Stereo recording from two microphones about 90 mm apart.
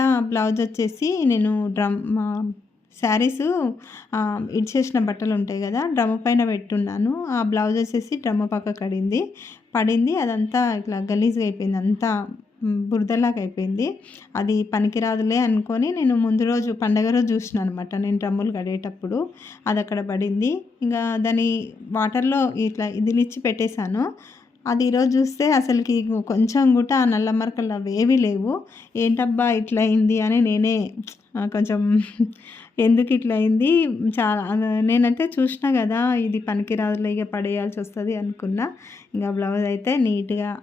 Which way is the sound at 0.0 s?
30° left (ahead or behind).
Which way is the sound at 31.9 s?
15° left (ahead or behind).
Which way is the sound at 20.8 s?
25° left (ahead or behind).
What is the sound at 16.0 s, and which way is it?
A woman's voice, 20° left (ahead or behind).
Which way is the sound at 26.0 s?
25° left (ahead or behind).